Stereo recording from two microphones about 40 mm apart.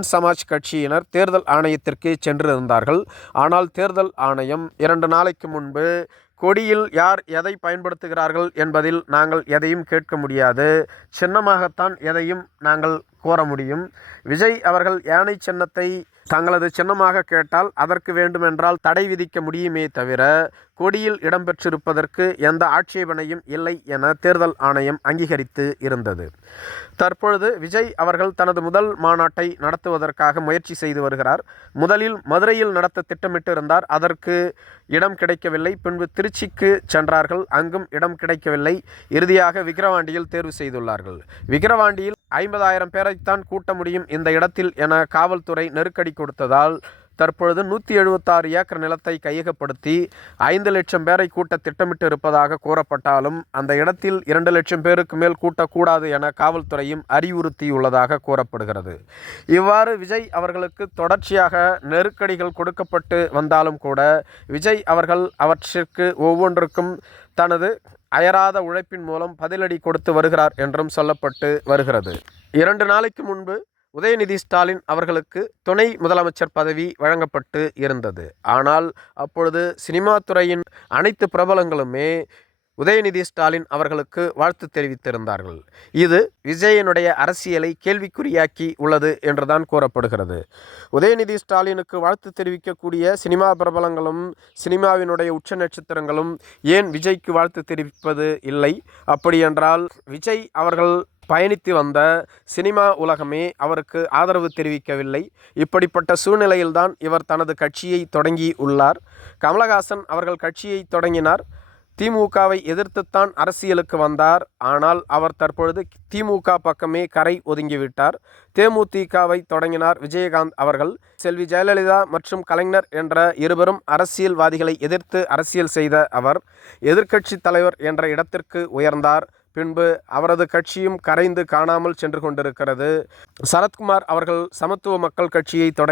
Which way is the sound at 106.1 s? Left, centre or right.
Centre.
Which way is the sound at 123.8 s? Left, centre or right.
Centre.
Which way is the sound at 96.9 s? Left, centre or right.
Left.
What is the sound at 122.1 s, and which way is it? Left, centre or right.
Speech, left.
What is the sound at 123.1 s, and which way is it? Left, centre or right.
Speech, left.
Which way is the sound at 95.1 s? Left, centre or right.
Left.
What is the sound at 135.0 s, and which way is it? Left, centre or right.
Speech, left.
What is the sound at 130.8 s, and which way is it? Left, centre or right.
Speech, left.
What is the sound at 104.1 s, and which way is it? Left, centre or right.
Speech, left.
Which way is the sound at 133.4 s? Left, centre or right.
Left.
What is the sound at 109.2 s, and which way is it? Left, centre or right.
Speech, left.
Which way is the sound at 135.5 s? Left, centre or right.
Left.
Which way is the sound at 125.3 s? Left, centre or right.
Left.